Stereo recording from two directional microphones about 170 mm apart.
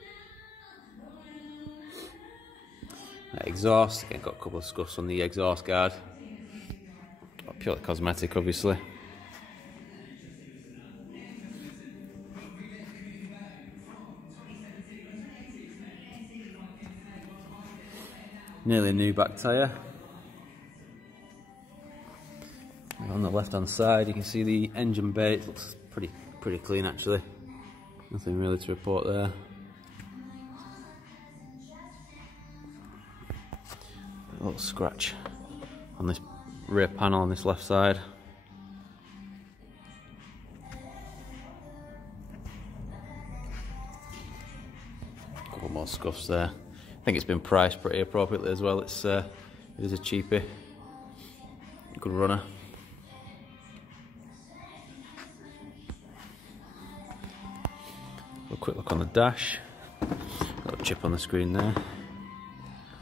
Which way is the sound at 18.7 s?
15° right (ahead or behind).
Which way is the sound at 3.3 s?
5° right (ahead or behind).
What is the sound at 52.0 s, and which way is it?
Speech, 10° left (ahead or behind).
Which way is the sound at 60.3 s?
5° right (ahead or behind).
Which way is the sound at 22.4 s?
10° right (ahead or behind).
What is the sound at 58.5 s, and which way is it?
Speech, centre (ahead or behind).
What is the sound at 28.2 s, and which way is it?
Speech, 25° right (ahead or behind).